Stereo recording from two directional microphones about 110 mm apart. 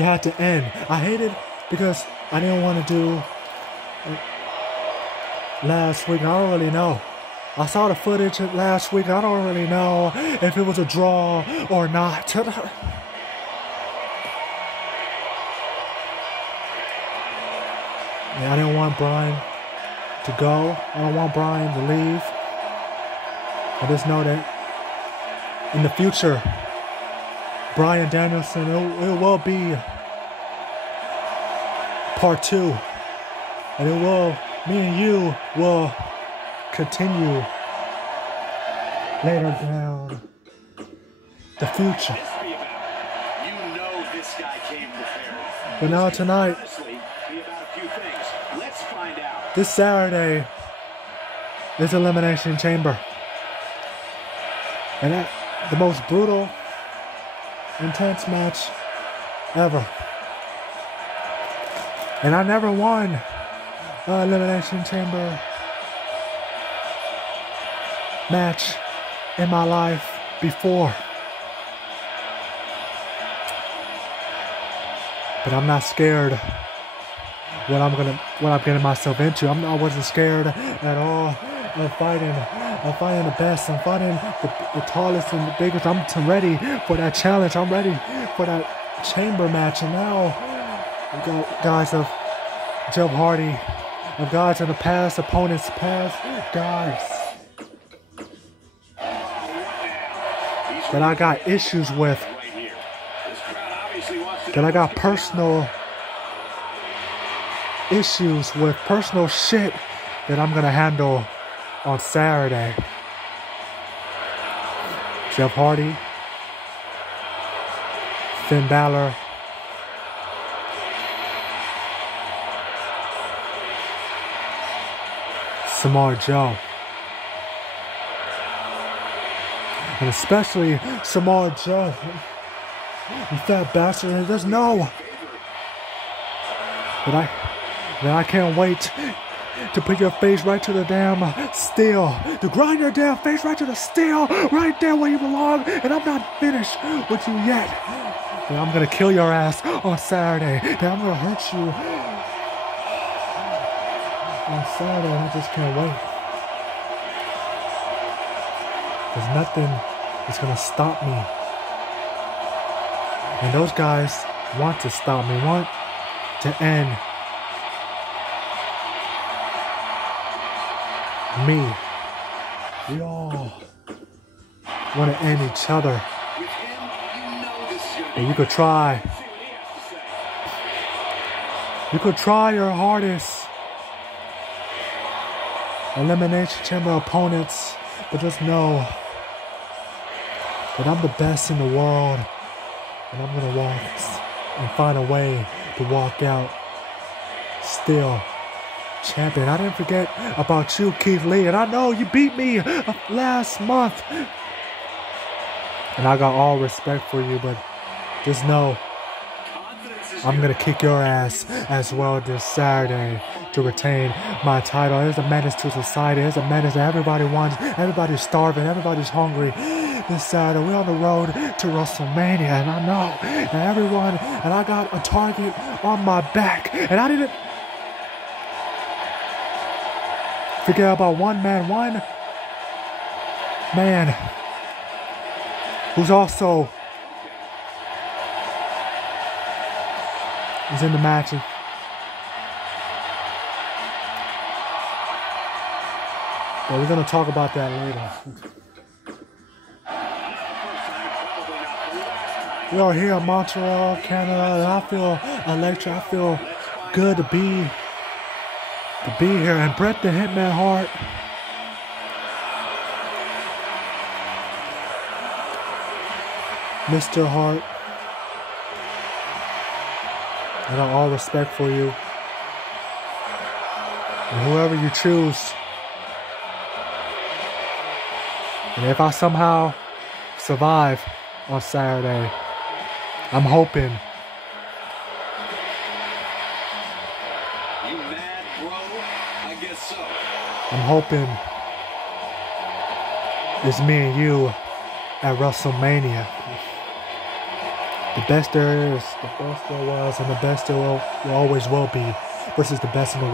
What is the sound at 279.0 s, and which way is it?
Speech, 5° right (ahead or behind).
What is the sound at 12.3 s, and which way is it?
A man's voice, 45° left (ahead or behind).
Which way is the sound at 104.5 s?
15° left (ahead or behind).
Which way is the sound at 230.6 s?
15° left (ahead or behind).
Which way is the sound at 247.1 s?
40° left (ahead or behind).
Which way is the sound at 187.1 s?
45° left (ahead or behind).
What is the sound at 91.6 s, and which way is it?
Speech, 25° left (ahead or behind).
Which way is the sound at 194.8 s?
55° left (ahead or behind).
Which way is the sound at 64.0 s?
25° left (ahead or behind).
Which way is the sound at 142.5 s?
45° left (ahead or behind).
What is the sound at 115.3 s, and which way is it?
Speech, 20° left (ahead or behind).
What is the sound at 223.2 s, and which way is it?
Speech, 10° left (ahead or behind).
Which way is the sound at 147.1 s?
35° left (ahead or behind).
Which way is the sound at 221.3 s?
10° left (ahead or behind).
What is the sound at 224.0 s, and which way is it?
Speech, 55° left (ahead or behind).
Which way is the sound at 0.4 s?
45° left (ahead or behind).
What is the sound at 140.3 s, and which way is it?
Speech, centre (ahead or behind).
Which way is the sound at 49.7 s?
45° left (ahead or behind).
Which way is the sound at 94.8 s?
Centre (ahead or behind).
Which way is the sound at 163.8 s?
30° left (ahead or behind).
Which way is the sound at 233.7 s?
20° left (ahead or behind).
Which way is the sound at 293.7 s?
30° left (ahead or behind).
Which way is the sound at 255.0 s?
70° left (ahead or behind).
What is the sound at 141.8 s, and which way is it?
Speech, 35° left (ahead or behind).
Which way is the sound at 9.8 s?
40° left (ahead or behind).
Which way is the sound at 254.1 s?
45° left (ahead or behind).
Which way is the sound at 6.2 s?
45° left (ahead or behind).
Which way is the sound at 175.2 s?
25° left (ahead or behind).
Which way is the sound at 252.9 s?
30° left (ahead or behind).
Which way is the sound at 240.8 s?
25° left (ahead or behind).